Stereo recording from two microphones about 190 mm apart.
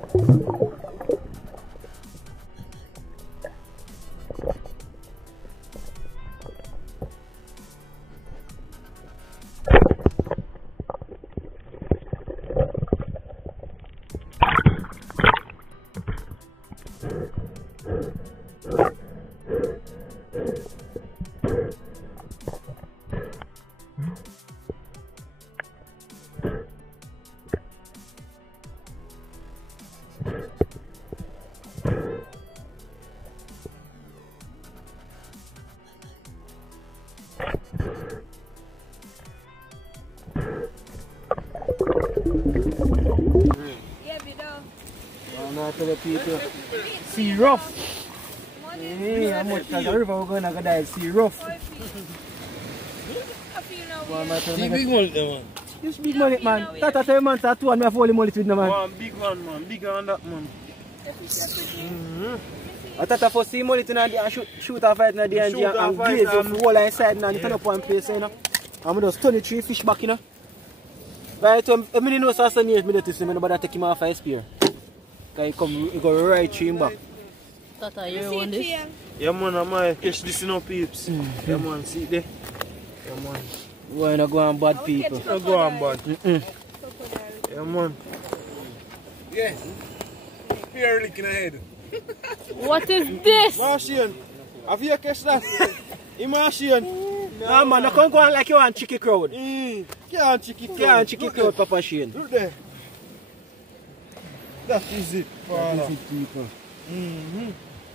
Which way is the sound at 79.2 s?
Centre (ahead or behind).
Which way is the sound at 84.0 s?
45° right (ahead or behind).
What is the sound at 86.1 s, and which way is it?
Speech, 55° right (ahead or behind).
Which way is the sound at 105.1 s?
45° right (ahead or behind).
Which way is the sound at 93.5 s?
35° right (ahead or behind).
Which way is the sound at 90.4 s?
50° left (ahead or behind).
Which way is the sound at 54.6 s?
50° left (ahead or behind).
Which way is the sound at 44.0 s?
10° left (ahead or behind).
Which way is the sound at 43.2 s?
Centre (ahead or behind).